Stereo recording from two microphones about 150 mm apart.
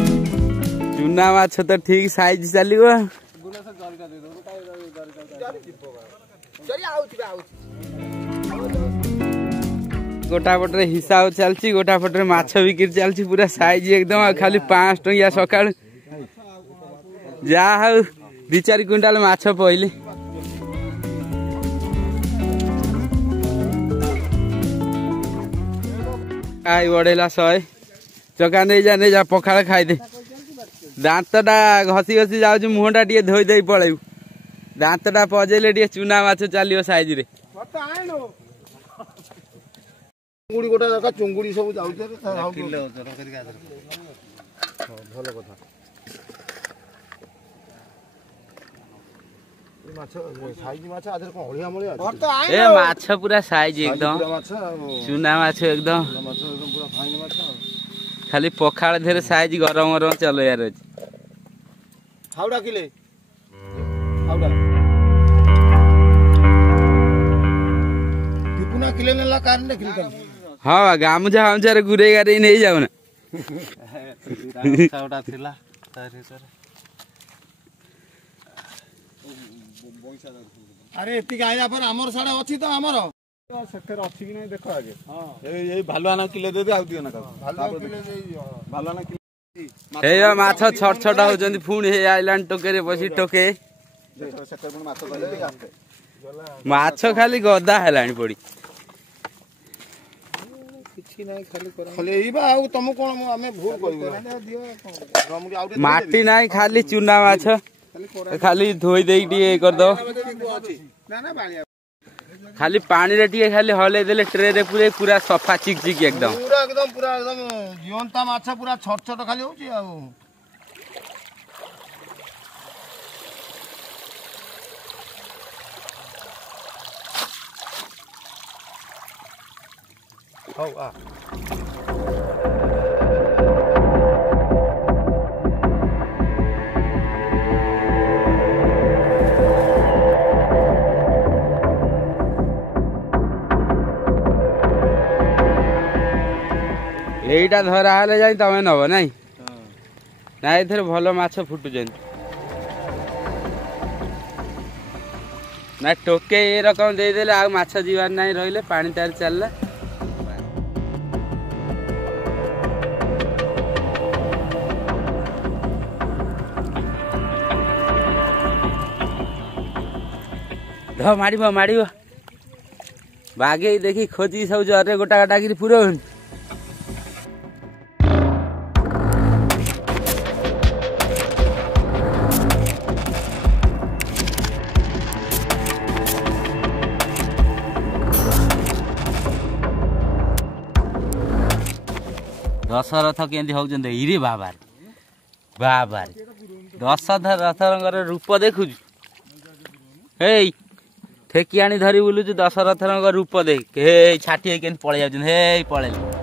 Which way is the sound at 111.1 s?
90° left.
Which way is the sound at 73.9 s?
10° left (ahead or behind).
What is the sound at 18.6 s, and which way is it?
Speech, 25° right (ahead or behind).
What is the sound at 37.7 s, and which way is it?
Speech, 25° left (ahead or behind).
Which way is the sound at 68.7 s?
80° right.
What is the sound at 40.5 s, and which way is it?
Speech, 25° left (ahead or behind).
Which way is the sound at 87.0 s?
20° left (ahead or behind).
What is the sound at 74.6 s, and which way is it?
Speech, 5° right (ahead or behind).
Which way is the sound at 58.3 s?
5° left (ahead or behind).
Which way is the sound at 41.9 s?
20° left (ahead or behind).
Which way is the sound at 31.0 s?
Centre (ahead or behind).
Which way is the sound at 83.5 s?
65° left (ahead or behind).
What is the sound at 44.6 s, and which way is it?
Stir, 15° right (ahead or behind).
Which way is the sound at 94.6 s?
35° left (ahead or behind).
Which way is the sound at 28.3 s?
10° left (ahead or behind).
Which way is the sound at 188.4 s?
Centre (ahead or behind).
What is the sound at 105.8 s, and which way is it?
Speech, 20° left (ahead or behind).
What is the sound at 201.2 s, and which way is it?
A man's voice, 15° left (ahead or behind).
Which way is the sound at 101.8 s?
60° left (ahead or behind).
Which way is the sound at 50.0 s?
5° left (ahead or behind).